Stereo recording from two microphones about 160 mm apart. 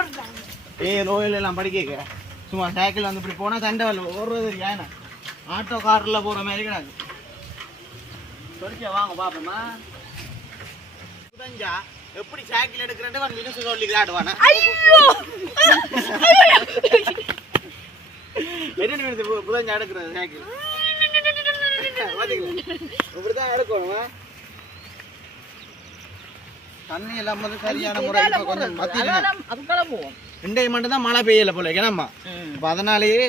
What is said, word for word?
ஏ royal எல்லாம் படிக்க சும்மா சைக்கிள் வந்து இப்படி போனால் தண்டவாள் ஓடுறது ஏன்னா ஆட்டோ காரில் போகிற மாதிரி கிடையாது. சொல்லிக்க வாங்க பாப்போமா புதஞ்சா எப்படி சைக்கிள் எடுக்கிறேன்ட்டு வந்து நியூஸ் சொல்லி ஆடுவானா என்ன நிமிஷம் புதஞ்சா எடுக்கிறது சைக்கிள் இப்படிதான் எடுக்கணுமா தண்ணி எல்லாம் வந்து சரியான முறை கொஞ்சம் மத்தியில இன்றைக்கு மட்டும் தான் மழை பெய்யல போல ஏன்னாம்மா அதனாலேயே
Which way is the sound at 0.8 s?
10° right (ahead or behind).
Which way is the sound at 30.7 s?
10° left (ahead or behind).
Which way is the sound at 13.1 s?
5° left (ahead or behind).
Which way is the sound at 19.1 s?
10° right (ahead or behind).